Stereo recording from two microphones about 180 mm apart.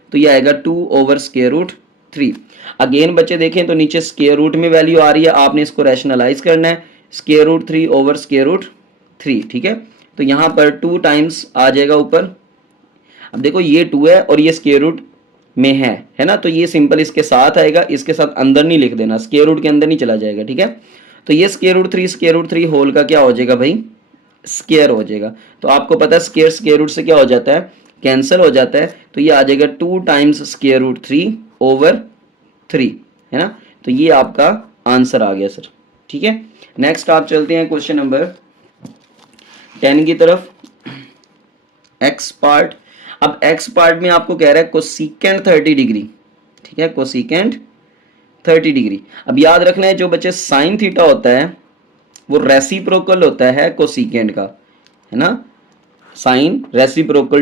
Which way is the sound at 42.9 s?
40° right (ahead or behind).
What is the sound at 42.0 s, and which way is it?
Speech, 60° right (ahead or behind).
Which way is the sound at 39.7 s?
35° right (ahead or behind).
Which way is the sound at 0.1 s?
55° right (ahead or behind).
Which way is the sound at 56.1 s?
35° right (ahead or behind).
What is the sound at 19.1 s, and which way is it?
Speech, 40° right (ahead or behind).